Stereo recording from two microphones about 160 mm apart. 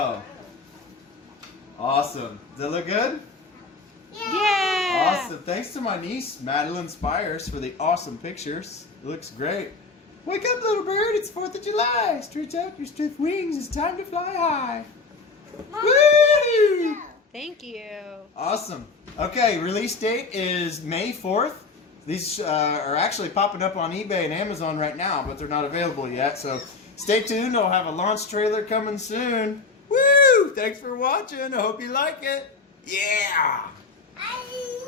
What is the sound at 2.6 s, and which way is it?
Speech, 40° left (ahead or behind).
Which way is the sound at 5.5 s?
35° left (ahead or behind).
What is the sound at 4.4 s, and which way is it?
Baby cry, centre (ahead or behind).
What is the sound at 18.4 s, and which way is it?
Speech, 40° left (ahead or behind).